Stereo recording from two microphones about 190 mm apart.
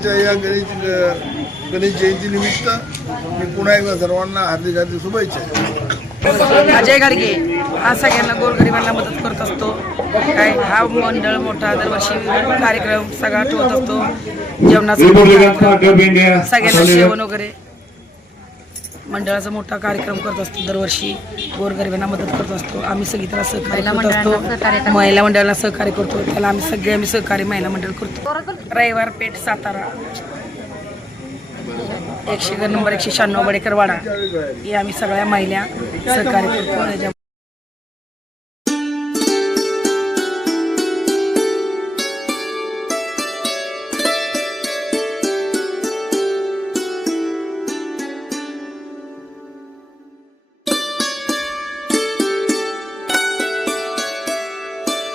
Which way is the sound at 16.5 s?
5° right (ahead or behind).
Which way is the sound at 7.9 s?
10° left (ahead or behind).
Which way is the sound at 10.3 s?
Centre (ahead or behind).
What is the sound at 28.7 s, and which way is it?
A man's voice, centre (ahead or behind).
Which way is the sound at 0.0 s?
10° right (ahead or behind).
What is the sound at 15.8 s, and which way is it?
A man's voice, 55° left (ahead or behind).